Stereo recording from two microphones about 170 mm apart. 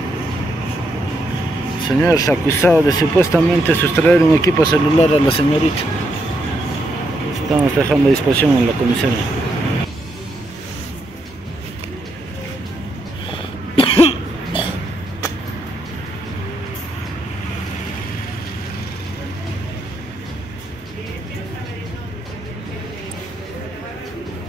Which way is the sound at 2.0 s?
20° left (ahead or behind).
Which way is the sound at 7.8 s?
5° left (ahead or behind).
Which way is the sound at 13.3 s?
30° left (ahead or behind).